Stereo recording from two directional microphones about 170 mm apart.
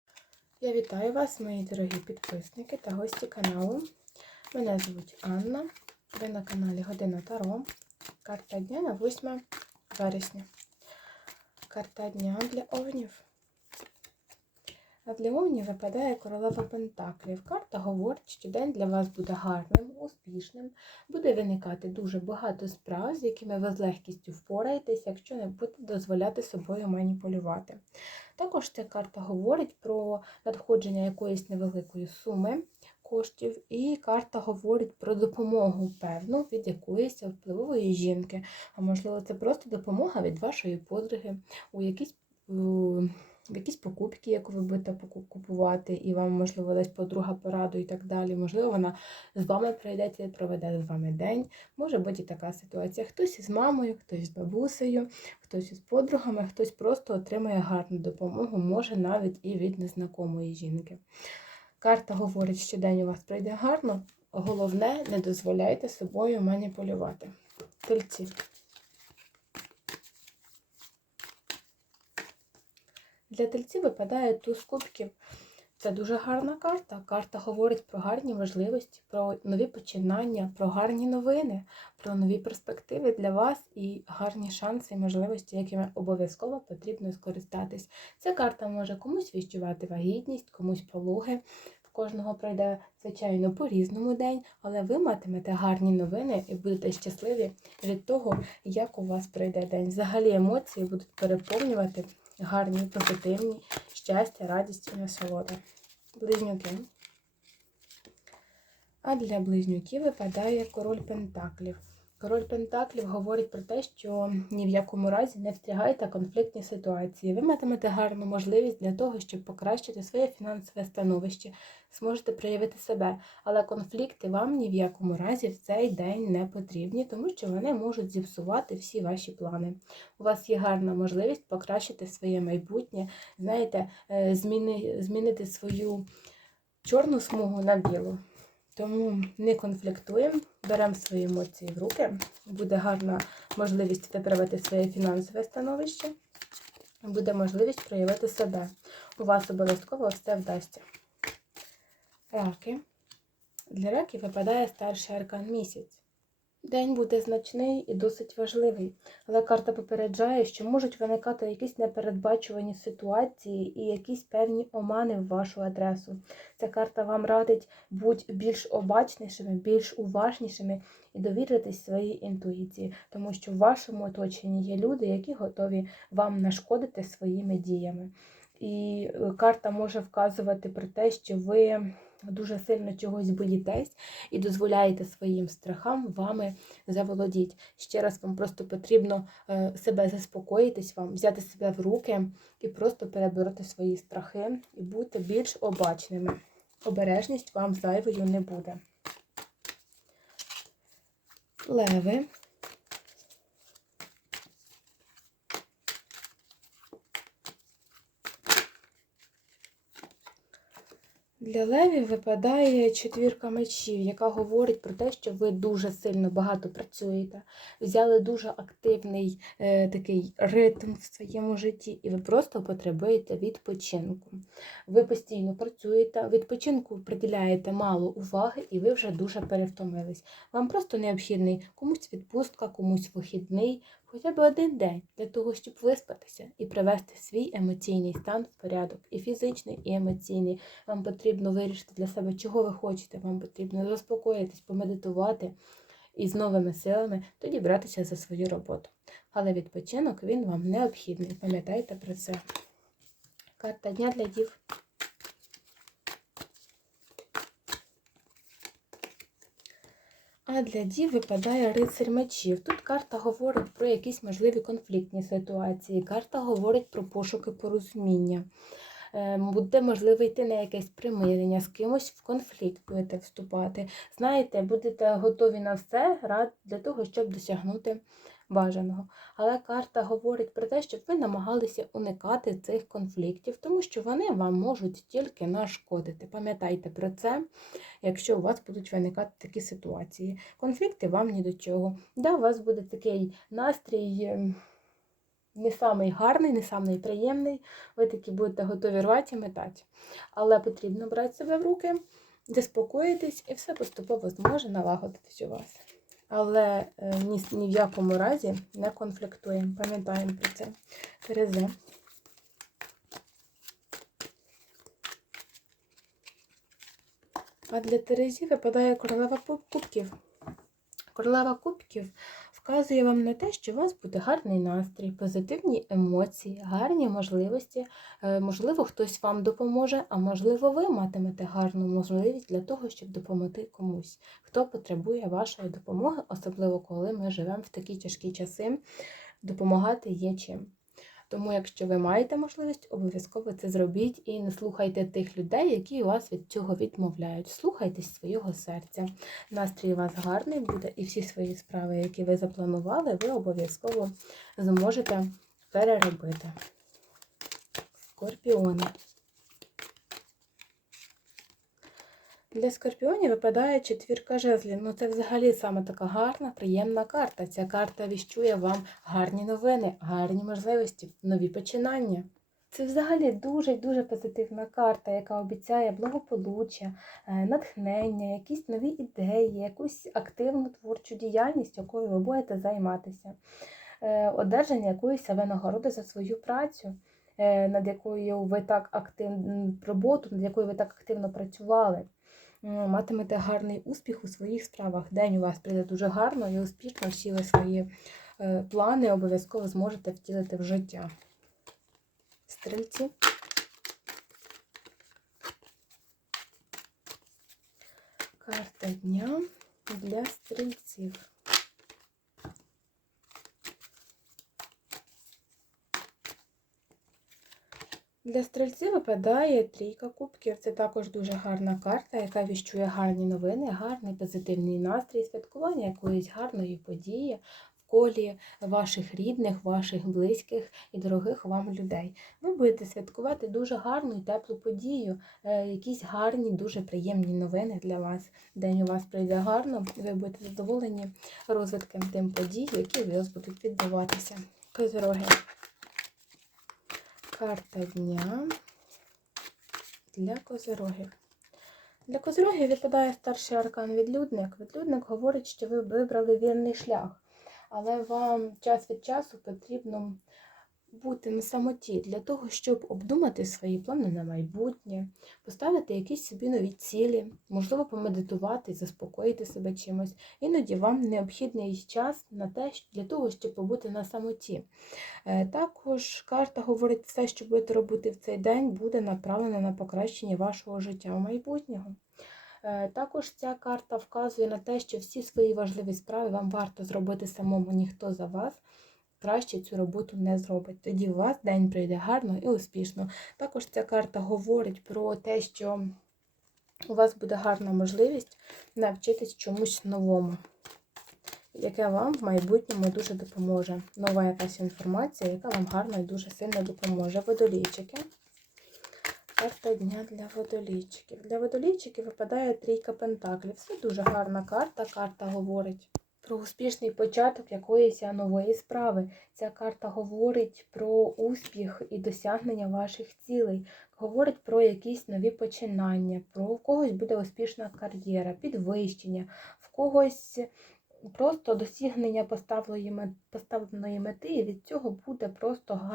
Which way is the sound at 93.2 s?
30° right (ahead or behind).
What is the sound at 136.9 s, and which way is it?
Speech, 30° right (ahead or behind).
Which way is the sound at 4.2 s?
25° right (ahead or behind).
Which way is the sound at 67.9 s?
25° right (ahead or behind).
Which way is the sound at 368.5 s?
40° right (ahead or behind).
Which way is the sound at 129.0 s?
30° right (ahead or behind).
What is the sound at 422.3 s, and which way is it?
A woman's voice, 30° right (ahead or behind).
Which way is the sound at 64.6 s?
30° right (ahead or behind).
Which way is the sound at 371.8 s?
50° right (ahead or behind).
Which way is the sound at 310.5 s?
40° right (ahead or behind).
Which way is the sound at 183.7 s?
30° right (ahead or behind).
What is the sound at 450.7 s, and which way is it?
Speech, 25° right (ahead or behind).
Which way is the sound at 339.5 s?
45° right (ahead or behind).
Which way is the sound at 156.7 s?
35° right (ahead or behind).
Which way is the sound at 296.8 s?
25° right (ahead or behind).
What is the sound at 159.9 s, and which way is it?
Speech, 15° right (ahead or behind).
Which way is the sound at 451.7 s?
30° right (ahead or behind).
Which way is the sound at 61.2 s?
50° right (ahead or behind).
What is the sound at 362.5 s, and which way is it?
Speech, 30° right (ahead or behind).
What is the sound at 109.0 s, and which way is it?
Speech, 35° right (ahead or behind).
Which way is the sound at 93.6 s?
40° right (ahead or behind).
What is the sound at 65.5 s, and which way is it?
Speech, 45° right (ahead or behind).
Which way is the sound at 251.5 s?
45° right (ahead or behind).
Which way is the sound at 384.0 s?
15° right (ahead or behind).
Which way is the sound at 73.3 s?
35° right (ahead or behind).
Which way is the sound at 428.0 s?
40° right (ahead or behind).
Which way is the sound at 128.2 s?
40° right (ahead or behind).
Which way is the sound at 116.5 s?
30° right (ahead or behind).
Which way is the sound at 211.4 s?
30° right (ahead or behind).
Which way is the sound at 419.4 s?
30° right (ahead or behind).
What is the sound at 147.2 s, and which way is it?
Speech, 25° right (ahead or behind).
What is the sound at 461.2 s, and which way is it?
Speech, 40° right (ahead or behind).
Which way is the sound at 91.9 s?
25° right (ahead or behind).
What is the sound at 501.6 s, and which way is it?
Speech, 25° right (ahead or behind).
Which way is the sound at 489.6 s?
35° right (ahead or behind).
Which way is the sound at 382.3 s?
20° right (ahead or behind).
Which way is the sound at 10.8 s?
30° right (ahead or behind).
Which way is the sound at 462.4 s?
45° right (ahead or behind).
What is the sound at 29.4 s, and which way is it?
Speech, 25° right (ahead or behind).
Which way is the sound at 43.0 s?
45° right (ahead or behind).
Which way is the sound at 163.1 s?
5° right (ahead or behind).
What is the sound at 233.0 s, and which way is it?
Speech, 30° right (ahead or behind).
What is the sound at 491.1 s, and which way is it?
Speech, 45° right (ahead or behind).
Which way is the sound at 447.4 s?
30° right (ahead or behind).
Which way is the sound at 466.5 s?
35° right (ahead or behind).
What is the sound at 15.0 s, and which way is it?
Speech, 35° right (ahead or behind).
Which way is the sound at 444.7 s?
30° right (ahead or behind).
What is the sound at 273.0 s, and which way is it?
Speech, 40° right (ahead or behind).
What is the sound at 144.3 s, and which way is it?
Speech, 20° right (ahead or behind).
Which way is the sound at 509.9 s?
20° right (ahead or behind).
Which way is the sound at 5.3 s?
25° right (ahead or behind).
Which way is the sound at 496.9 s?
20° right (ahead or behind).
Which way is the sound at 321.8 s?
40° right (ahead or behind).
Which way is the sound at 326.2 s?
35° right (ahead or behind).